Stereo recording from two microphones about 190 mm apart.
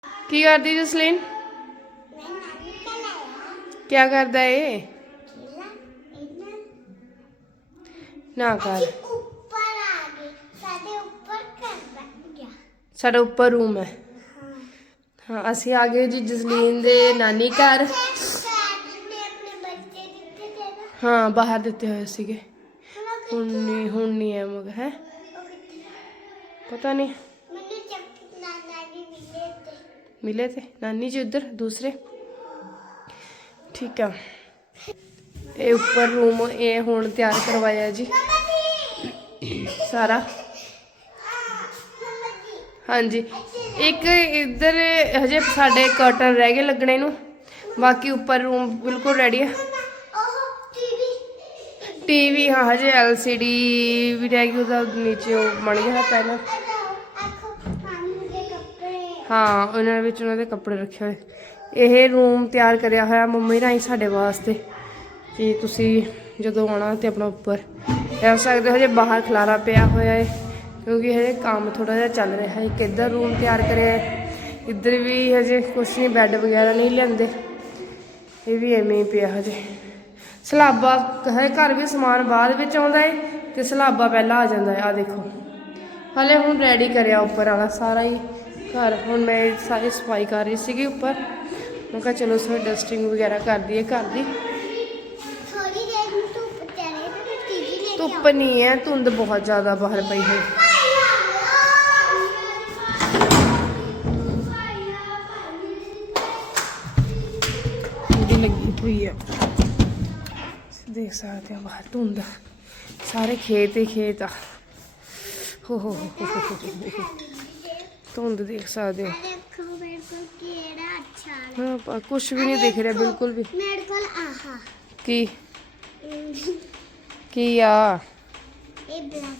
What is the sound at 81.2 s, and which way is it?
A woman's voice, 15° left (ahead or behind).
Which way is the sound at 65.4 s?
10° left (ahead or behind).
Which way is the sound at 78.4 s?
10° left (ahead or behind).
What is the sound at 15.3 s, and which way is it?
A woman's voice, 5° left (ahead or behind).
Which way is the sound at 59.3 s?
5° left (ahead or behind).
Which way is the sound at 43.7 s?
5° left (ahead or behind).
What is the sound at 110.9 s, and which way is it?
Speech, 15° left (ahead or behind).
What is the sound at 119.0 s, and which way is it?
A child's voice, 60° left (ahead or behind).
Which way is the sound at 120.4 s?
50° left (ahead or behind).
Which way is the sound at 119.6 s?
55° left (ahead or behind).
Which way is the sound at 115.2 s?
5° left (ahead or behind).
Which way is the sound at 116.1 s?
35° left (ahead or behind).